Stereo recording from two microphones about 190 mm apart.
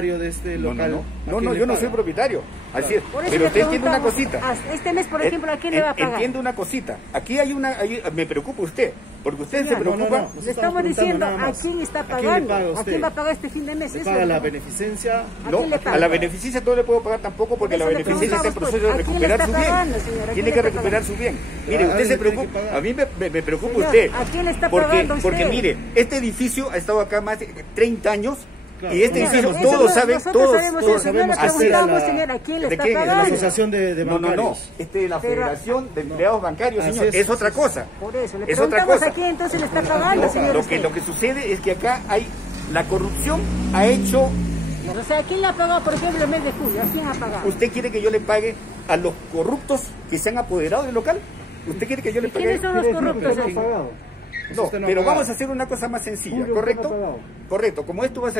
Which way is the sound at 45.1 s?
20° left (ahead or behind).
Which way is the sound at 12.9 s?
15° left (ahead or behind).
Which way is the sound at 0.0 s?
55° right (ahead or behind).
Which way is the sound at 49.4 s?
15° left (ahead or behind).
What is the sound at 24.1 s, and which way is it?
Speech, 15° left (ahead or behind).